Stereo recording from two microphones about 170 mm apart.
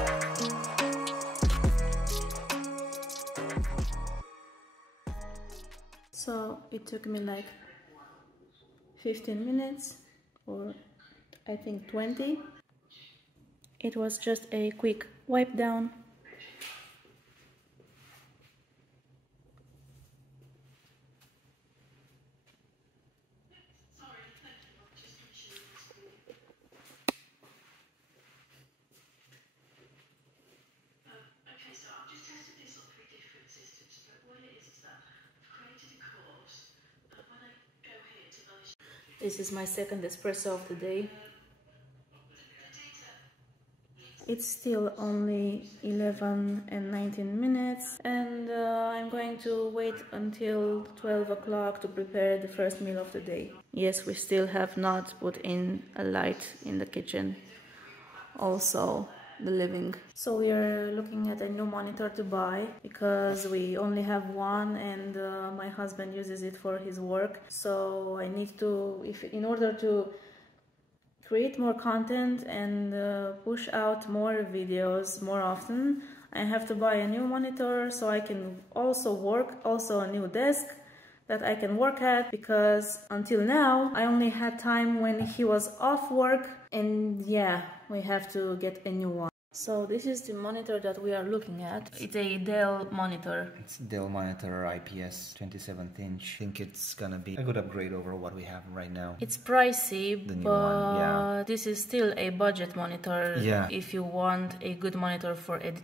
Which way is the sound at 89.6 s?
20° right (ahead or behind).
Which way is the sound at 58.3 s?
15° right (ahead or behind).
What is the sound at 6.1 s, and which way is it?
A woman's voice, 20° left (ahead or behind).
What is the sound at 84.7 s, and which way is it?
A woman's voice, 15° left (ahead or behind).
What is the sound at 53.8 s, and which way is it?
Speech, 10° right (ahead or behind).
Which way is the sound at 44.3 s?
20° left (ahead or behind).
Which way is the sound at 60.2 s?
20° left (ahead or behind).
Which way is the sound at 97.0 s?
45° right (ahead or behind).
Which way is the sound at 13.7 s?
10° right (ahead or behind).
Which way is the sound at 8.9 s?
20° left (ahead or behind).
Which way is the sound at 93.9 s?
25° right (ahead or behind).